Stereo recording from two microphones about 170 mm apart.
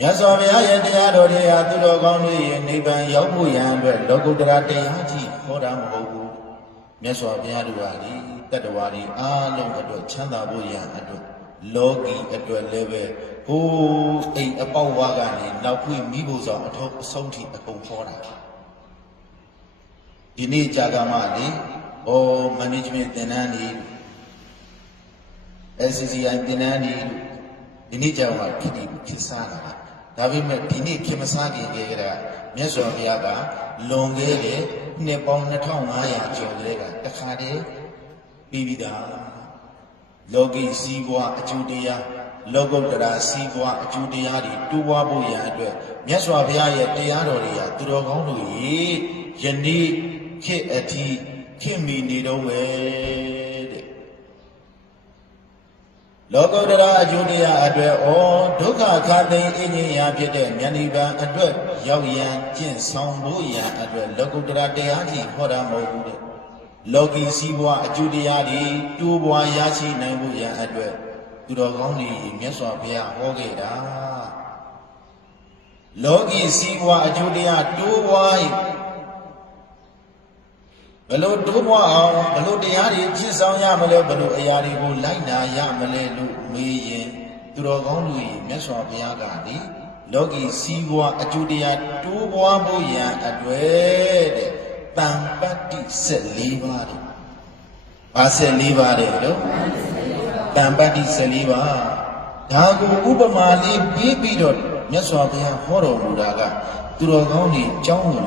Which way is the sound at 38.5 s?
35° left (ahead or behind).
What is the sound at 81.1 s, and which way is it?
A man's voice, 35° left (ahead or behind).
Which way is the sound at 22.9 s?
35° left (ahead or behind).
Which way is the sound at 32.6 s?
35° left (ahead or behind).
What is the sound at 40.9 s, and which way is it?
A man's voice, 35° left (ahead or behind).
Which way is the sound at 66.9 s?
35° left (ahead or behind).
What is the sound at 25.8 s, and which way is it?
A man's voice, 35° left (ahead or behind).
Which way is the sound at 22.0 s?
35° left (ahead or behind).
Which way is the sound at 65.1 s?
35° left (ahead or behind).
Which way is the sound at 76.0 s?
35° left (ahead or behind).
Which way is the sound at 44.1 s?
35° left (ahead or behind).